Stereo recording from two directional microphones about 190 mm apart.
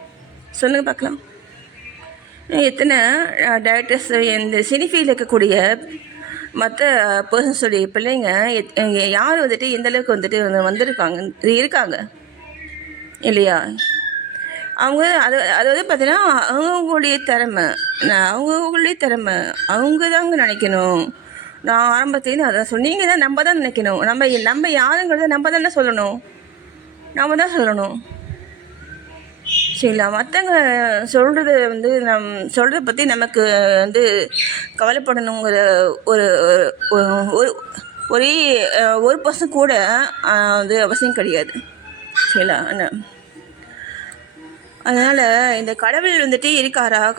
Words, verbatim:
சொல்லுங்கள் பார்க்கலாம். எத்தனை டேரக்டர்ஸ் இந்த சினிஃபீல்டில் இருக்கக்கூடிய மற்ற பர்சன்ஸுடைய பிள்ளைங்க யார் வந்துட்டு எந்தளவுக்கு வந்துட்டு வந்திருக்காங்க இருக்காங்க இல்லையா? அவங்க அது அதாவது பார்த்தீங்கன்னா அவங்களுடைய திறமை அவங்களுடைய திறமை அவங்க தாங்க நினைக்கணும். நான் ஆரம்பத்துலேருந்து அதான் சொன்னீங்க தான் நம்ம தான் நினைக்கணும். நம்ம நம்ம யாருங்கிறத நம்ம தானே சொல்லணும், நம்ம தான் சொல்லணும் சரிங்களா? மற்றவங்க சொல்கிறத வந்து நம் சொல்கிறத பற்றி நமக்கு வந்து கவலைப்படணுங்கிற ஒரு ஒரு ஒரே ஒரு பர்சன் கூட வந்து அவசியம் கிடையாது சரிங்களா? அதனால் இந்த கடவுள் வந்துட்டு இருக்காரா?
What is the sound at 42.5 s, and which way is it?
A woman's voice, 25° right (ahead or behind).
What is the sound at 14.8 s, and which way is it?
Speech, 20° right (ahead or behind).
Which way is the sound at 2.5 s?
20° right (ahead or behind).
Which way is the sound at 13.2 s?
20° right (ahead or behind).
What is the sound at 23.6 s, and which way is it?
A woman's voice, 20° right (ahead or behind).